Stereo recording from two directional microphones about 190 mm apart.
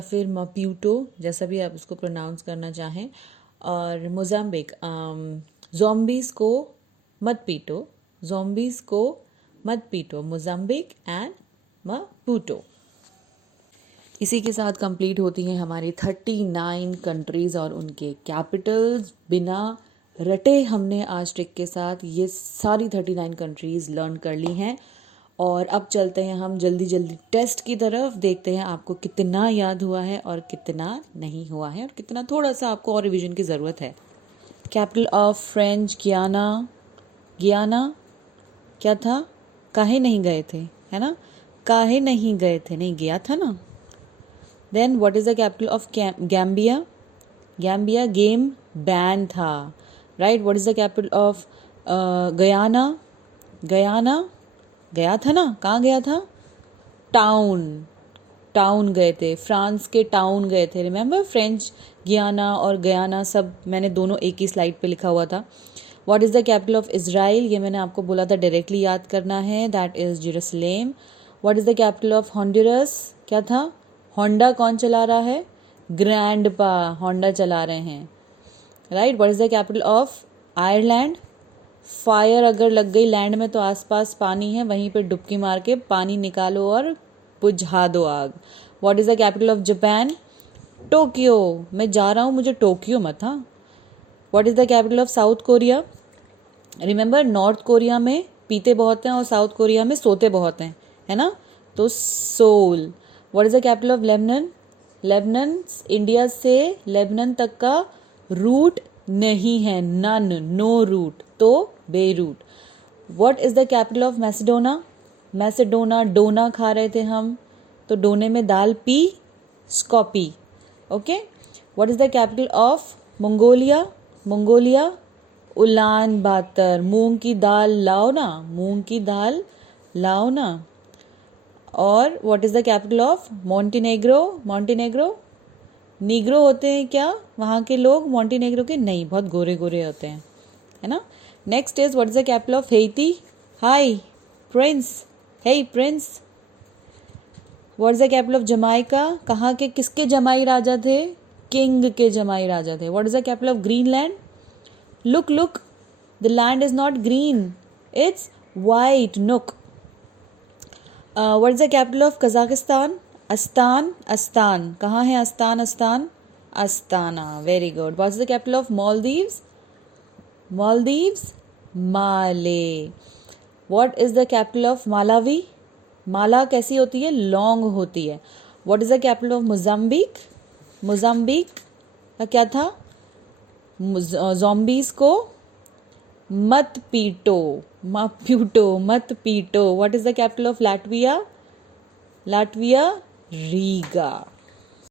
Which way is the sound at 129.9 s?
35° right (ahead or behind).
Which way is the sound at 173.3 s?
25° right (ahead or behind).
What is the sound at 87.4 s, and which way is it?
Speech, 25° right (ahead or behind).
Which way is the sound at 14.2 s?
35° right (ahead or behind).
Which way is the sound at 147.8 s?
30° right (ahead or behind).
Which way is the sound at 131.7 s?
30° right (ahead or behind).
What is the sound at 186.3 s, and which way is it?
A woman's voice, 25° right (ahead or behind).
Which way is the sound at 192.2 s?
30° right (ahead or behind).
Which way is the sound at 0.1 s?
35° right (ahead or behind).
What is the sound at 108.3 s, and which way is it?
A woman's voice, 25° right (ahead or behind).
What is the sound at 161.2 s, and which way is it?
A woman's voice, 30° right (ahead or behind).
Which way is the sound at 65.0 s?
30° right (ahead or behind).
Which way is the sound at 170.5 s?
25° right (ahead or behind).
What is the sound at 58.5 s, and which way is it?
A woman's voice, 30° right (ahead or behind).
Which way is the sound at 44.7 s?
35° right (ahead or behind).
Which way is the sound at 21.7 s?
30° right (ahead or behind).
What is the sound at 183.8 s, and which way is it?
Speech, 25° right (ahead or behind).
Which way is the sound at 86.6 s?
25° right (ahead or behind).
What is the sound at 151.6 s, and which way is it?
A woman's voice, 25° right (ahead or behind).